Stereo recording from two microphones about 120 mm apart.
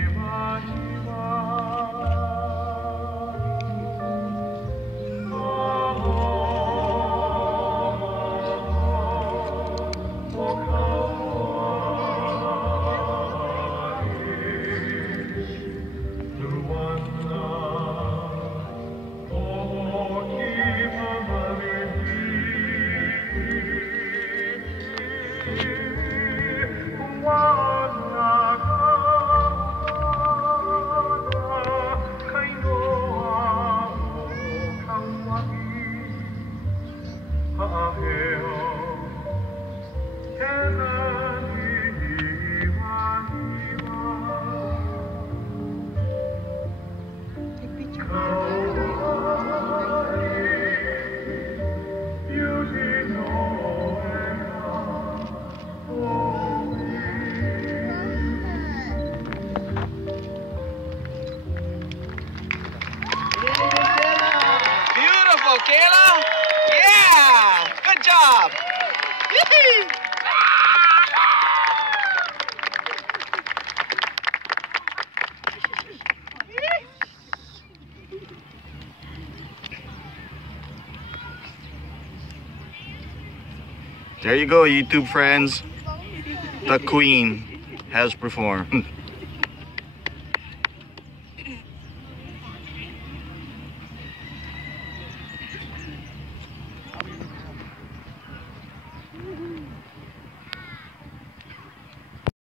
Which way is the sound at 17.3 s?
5° right (ahead or behind).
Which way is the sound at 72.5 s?
5° right (ahead or behind).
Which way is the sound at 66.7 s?
90° right.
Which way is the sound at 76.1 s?
80° right.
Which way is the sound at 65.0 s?
90° right.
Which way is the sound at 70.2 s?
30° right (ahead or behind).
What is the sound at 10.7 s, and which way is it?
Music, 15° right (ahead or behind).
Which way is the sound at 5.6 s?
5° right (ahead or behind).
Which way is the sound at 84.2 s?
10° right (ahead or behind).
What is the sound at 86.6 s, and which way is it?
Speech, 5° right (ahead or behind).